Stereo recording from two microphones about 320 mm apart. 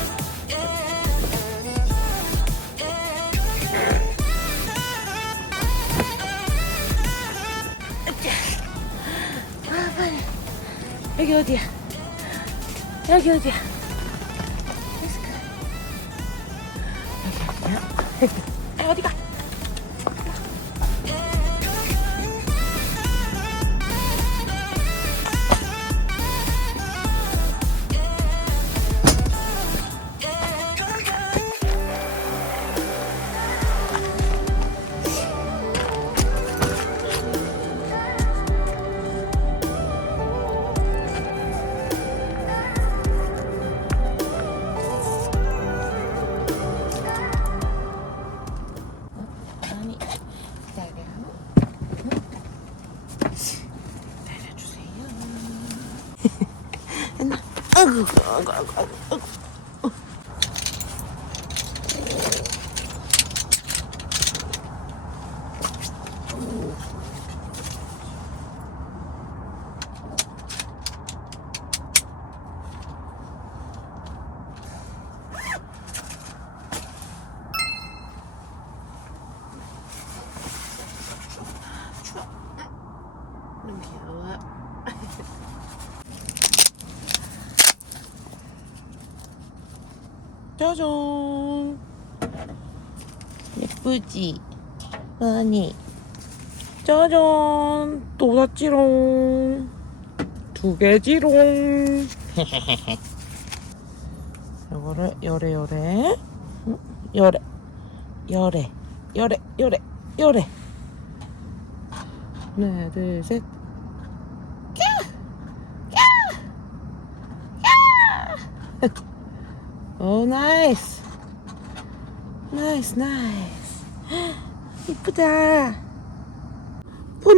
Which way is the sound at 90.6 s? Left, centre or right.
Centre.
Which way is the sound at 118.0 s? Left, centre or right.
Centre.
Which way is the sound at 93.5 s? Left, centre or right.
Centre.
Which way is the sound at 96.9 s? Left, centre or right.
Centre.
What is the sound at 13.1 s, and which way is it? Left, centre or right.
Speech, left.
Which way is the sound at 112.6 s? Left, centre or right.
Centre.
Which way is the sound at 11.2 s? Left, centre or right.
Left.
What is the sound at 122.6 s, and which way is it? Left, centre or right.
A woman's voice, centre.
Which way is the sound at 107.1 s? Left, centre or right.
Centre.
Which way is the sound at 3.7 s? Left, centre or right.
Left.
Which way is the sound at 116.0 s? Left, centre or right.
Centre.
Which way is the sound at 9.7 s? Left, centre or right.
Left.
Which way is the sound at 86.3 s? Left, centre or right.
Left.